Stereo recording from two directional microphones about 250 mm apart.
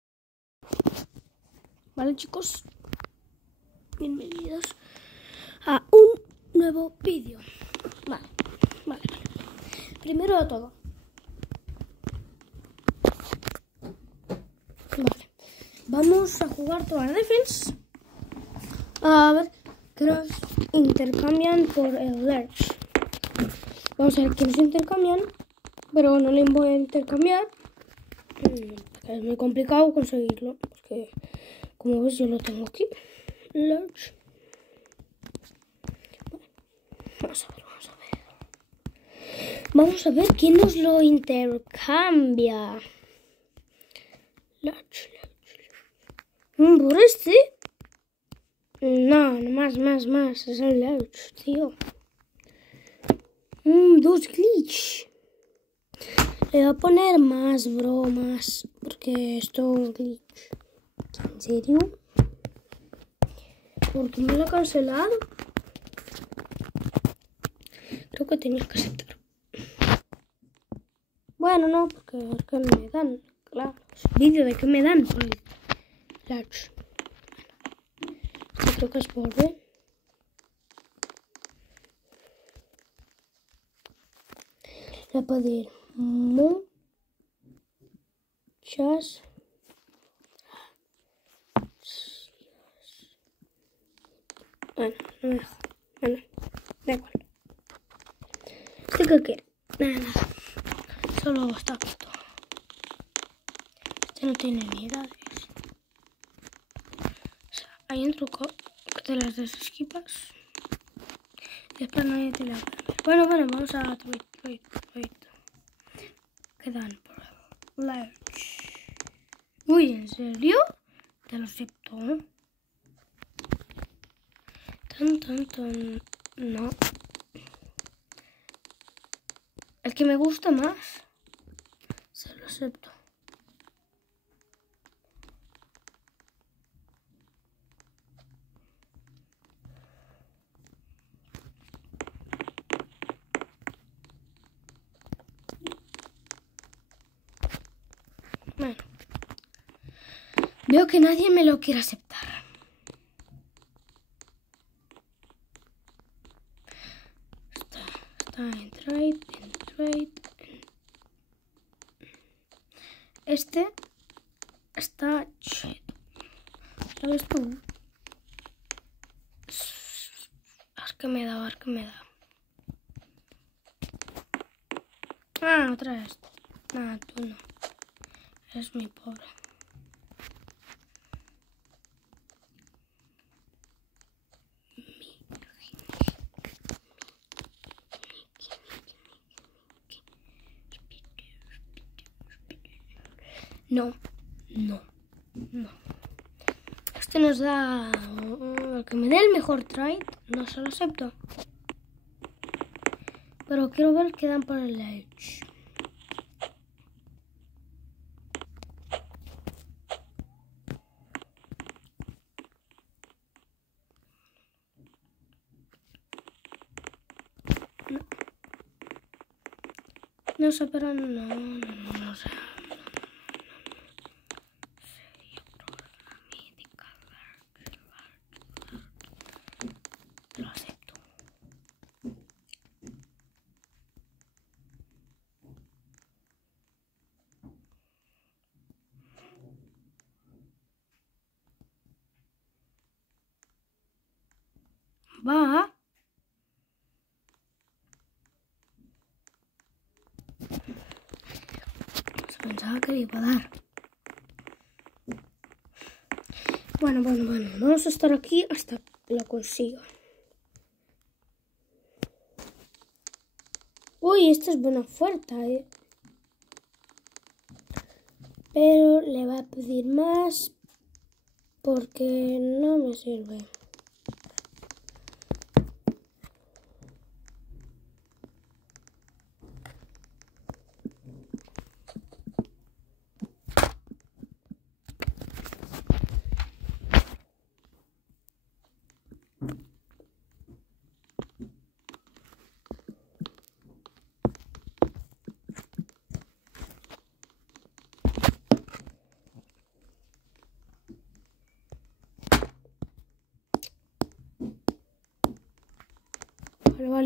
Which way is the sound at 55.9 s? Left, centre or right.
Centre.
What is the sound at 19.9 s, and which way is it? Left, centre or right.
A child's voice, centre.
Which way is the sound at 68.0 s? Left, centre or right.
Left.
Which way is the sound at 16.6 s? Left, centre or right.
Centre.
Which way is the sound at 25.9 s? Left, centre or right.
Left.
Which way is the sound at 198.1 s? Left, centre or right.
Left.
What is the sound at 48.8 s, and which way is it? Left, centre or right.
Speech, centre.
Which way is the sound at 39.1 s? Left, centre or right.
Left.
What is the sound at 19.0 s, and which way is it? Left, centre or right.
A child's voice, centre.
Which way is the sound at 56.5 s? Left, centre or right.
Centre.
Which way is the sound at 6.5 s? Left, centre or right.
Centre.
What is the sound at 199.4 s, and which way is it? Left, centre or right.
A woman's voice, left.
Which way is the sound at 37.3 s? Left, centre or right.
Centre.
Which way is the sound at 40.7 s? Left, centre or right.
Left.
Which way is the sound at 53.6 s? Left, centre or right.
Centre.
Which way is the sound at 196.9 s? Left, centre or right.
Centre.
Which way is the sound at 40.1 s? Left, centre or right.
Centre.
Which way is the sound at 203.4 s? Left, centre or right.
Centre.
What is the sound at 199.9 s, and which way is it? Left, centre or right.
Speech, centre.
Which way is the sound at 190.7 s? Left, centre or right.
Centre.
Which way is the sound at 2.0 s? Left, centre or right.
Centre.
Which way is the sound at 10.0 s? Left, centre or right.
Centre.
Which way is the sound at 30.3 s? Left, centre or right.
Centre.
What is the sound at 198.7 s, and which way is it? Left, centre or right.
Speech, centre.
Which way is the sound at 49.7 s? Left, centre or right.
Left.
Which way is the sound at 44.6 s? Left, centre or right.
Centre.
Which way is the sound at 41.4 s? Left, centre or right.
Centre.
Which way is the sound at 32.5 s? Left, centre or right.
Left.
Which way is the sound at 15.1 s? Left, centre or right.
Left.